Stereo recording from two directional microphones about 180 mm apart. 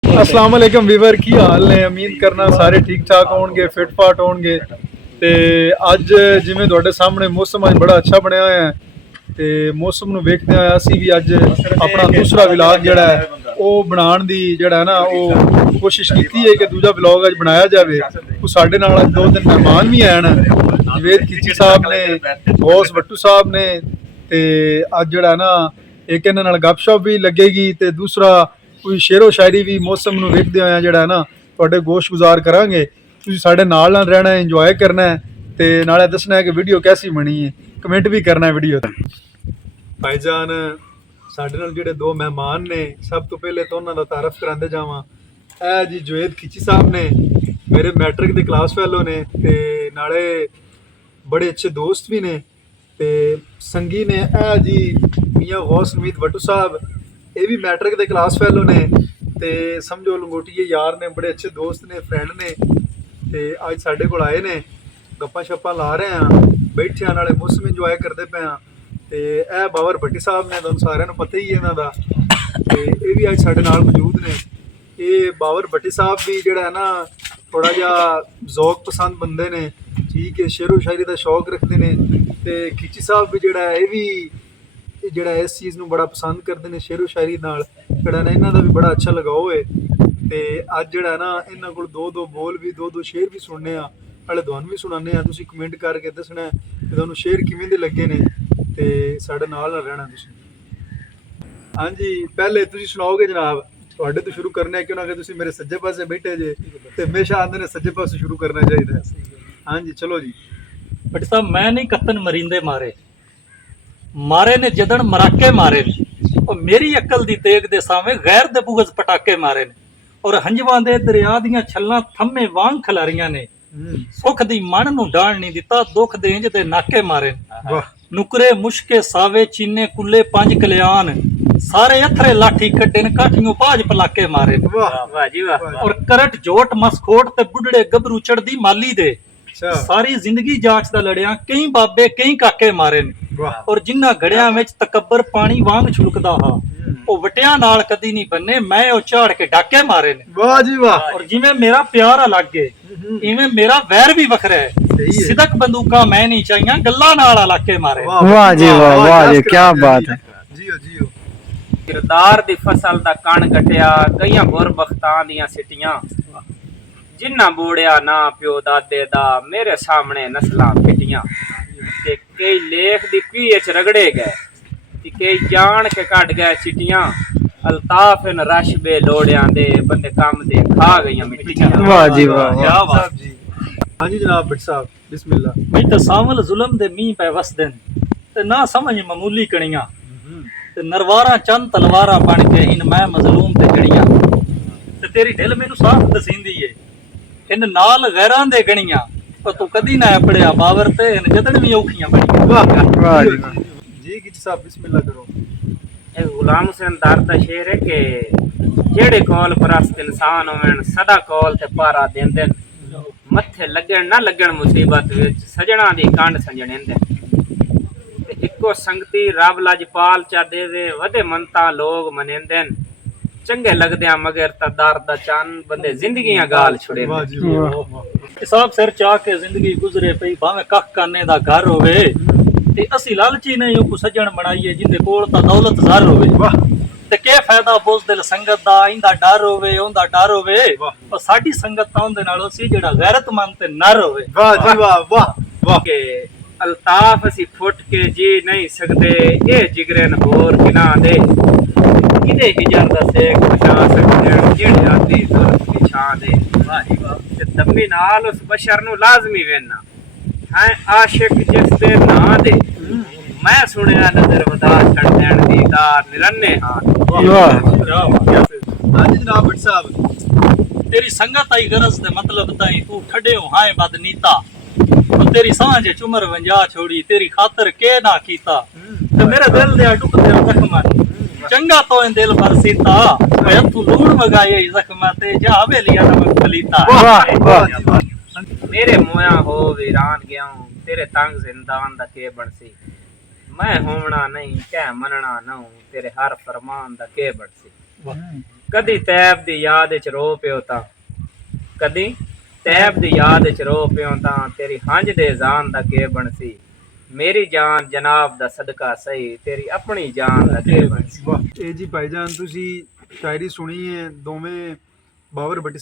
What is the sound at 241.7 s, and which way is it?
Speech, 10° right (ahead or behind).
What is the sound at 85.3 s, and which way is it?
A man's voice, centre (ahead or behind).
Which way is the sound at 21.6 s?
10° right (ahead or behind).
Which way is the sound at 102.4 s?
5° right (ahead or behind).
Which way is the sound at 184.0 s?
Centre (ahead or behind).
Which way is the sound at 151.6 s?
15° right (ahead or behind).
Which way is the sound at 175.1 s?
15° left (ahead or behind).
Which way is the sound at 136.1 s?
15° right (ahead or behind).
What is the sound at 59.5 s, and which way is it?
Speech, centre (ahead or behind).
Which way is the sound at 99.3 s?
Centre (ahead or behind).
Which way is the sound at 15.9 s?
40° right (ahead or behind).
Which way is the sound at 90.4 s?
Centre (ahead or behind).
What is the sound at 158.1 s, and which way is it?
Speech, centre (ahead or behind).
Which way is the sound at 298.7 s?
15° left (ahead or behind).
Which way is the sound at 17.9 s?
40° right (ahead or behind).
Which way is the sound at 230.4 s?
15° right (ahead or behind).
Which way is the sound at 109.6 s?
Centre (ahead or behind).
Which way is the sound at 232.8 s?
15° right (ahead or behind).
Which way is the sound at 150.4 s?
Centre (ahead or behind).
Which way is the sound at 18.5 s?
10° right (ahead or behind).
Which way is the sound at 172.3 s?
15° left (ahead or behind).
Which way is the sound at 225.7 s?
15° left (ahead or behind).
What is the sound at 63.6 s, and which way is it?
Speech, centre (ahead or behind).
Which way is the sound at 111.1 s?
15° right (ahead or behind).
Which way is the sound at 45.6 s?
5° right (ahead or behind).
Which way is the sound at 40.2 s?
5° right (ahead or behind).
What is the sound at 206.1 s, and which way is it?
A man's voice, 15° left (ahead or behind).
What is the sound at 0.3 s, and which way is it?
Speech, 10° right (ahead or behind).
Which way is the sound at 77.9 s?
Centre (ahead or behind).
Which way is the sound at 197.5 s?
15° right (ahead or behind).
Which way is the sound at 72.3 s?
30° right (ahead or behind).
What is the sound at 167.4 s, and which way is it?
Speech, 15° left (ahead or behind).